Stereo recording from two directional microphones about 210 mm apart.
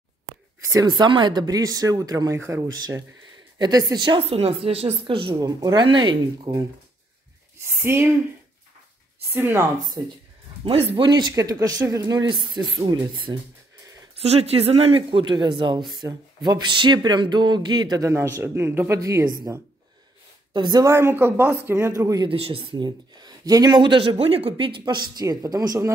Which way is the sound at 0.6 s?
15° right (ahead or behind).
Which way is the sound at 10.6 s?
25° right (ahead or behind).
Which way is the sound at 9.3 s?
10° right (ahead or behind).